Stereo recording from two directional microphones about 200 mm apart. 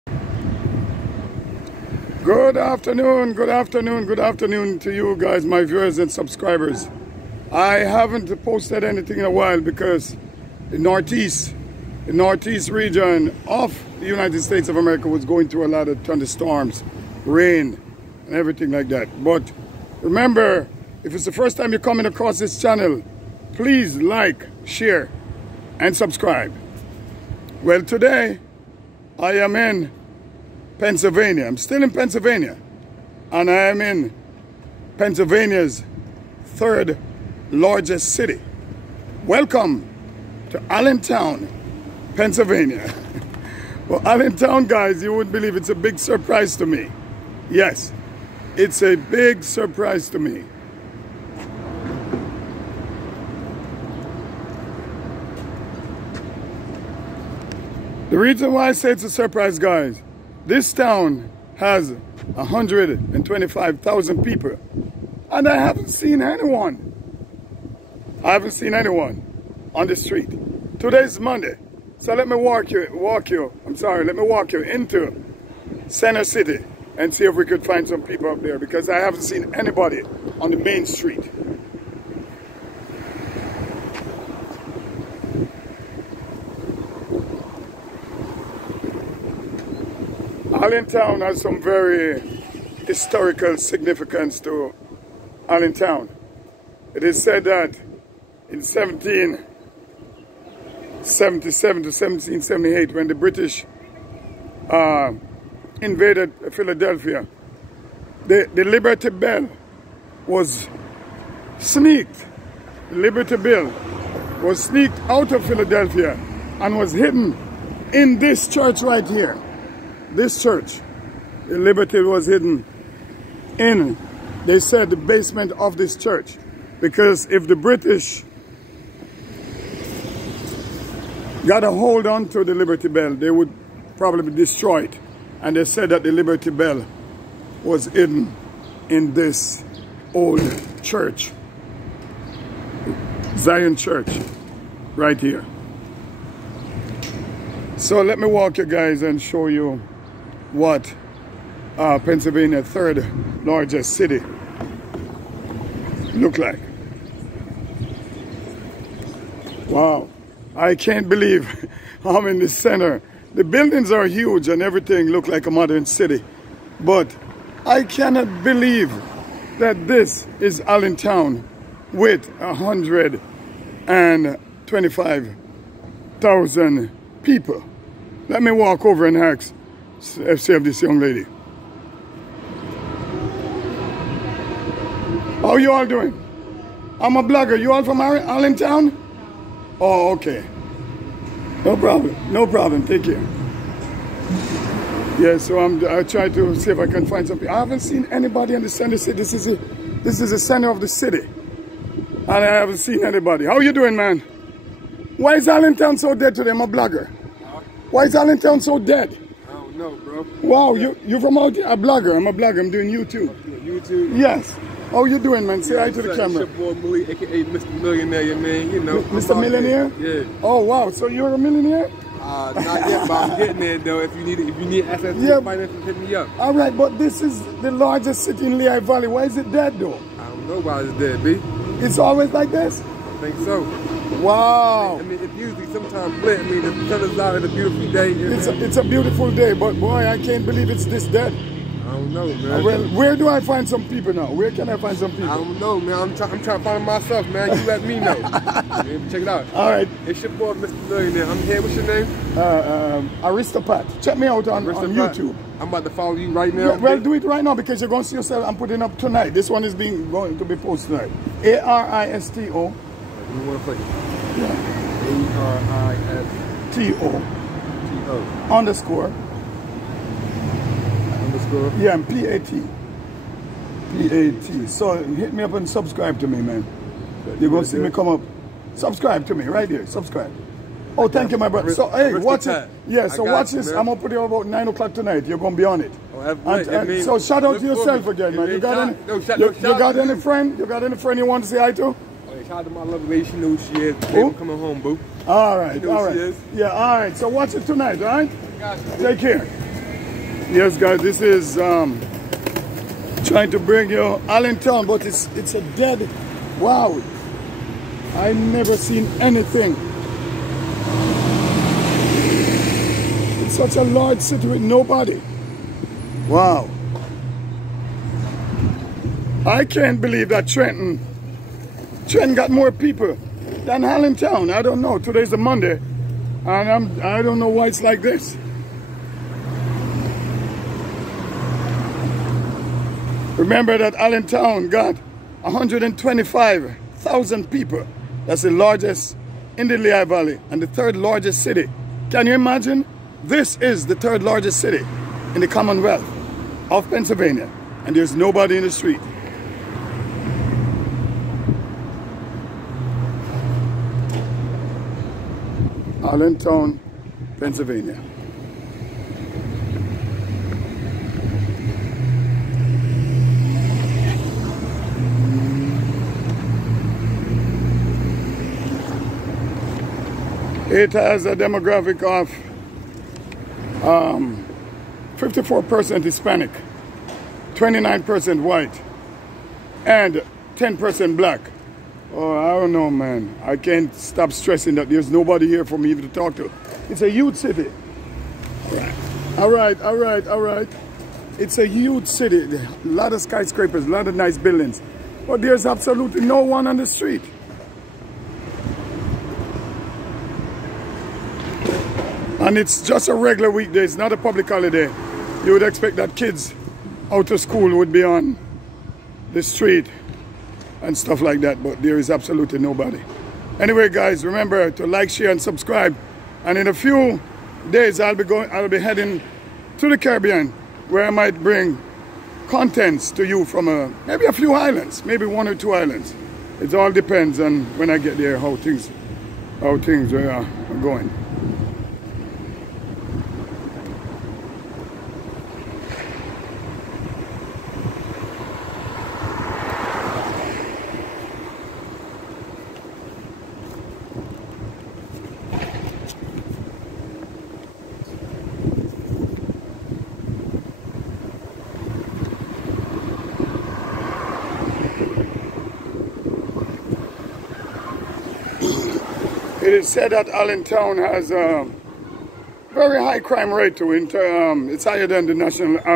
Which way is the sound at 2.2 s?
5° right (ahead or behind).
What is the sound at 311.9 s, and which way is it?
Vehicle, 40° left (ahead or behind).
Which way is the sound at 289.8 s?
20° right (ahead or behind).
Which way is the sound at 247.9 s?
20° right (ahead or behind).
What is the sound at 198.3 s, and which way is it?
Speech, 30° left (ahead or behind).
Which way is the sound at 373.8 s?
5° right (ahead or behind).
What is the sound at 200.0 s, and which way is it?
A man's voice, 15° left (ahead or behind).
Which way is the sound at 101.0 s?
10° right (ahead or behind).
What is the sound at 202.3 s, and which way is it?
A man's voice, 10° left (ahead or behind).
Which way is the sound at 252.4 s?
20° right (ahead or behind).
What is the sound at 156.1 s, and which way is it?
Speech, 5° right (ahead or behind).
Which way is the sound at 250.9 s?
10° left (ahead or behind).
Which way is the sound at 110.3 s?
10° left (ahead or behind).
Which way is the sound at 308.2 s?
35° left (ahead or behind).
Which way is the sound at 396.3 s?
10° left (ahead or behind).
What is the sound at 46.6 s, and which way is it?
Speech, 5° right (ahead or behind).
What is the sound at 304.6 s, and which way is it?
Speech, 25° left (ahead or behind).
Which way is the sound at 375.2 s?
5° right (ahead or behind).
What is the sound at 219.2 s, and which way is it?
A man's voice, 15° right (ahead or behind).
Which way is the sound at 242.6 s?
15° right (ahead or behind).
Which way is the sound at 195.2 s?
5° left (ahead or behind).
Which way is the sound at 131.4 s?
10° left (ahead or behind).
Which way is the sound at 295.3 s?
15° right (ahead or behind).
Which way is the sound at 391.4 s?
45° left (ahead or behind).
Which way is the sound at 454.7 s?
45° right (ahead or behind).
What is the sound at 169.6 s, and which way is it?
A man's voice, 10° left (ahead or behind).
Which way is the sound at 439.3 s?
10° left (ahead or behind).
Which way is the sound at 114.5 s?
5° right (ahead or behind).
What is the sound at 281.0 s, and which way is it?
A man's voice, 10° right (ahead or behind).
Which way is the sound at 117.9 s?
50° left (ahead or behind).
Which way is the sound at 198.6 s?
50° left (ahead or behind).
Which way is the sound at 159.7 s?
30° left (ahead or behind).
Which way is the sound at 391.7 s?
25° left (ahead or behind).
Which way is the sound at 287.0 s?
15° right (ahead or behind).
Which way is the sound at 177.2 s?
10° right (ahead or behind).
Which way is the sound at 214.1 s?
Centre (ahead or behind).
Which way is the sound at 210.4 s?
35° left (ahead or behind).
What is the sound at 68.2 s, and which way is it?
A man's voice, 10° right (ahead or behind).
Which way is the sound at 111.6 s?
5° right (ahead or behind).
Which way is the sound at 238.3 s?
15° right (ahead or behind).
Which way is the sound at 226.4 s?
15° right (ahead or behind).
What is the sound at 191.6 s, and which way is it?
A man's voice, 10° left (ahead or behind).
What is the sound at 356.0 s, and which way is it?
Speech, 20° left (ahead or behind).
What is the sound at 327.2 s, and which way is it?
Speech, 25° left (ahead or behind).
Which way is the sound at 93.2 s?
5° right (ahead or behind).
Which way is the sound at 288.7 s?
10° left (ahead or behind).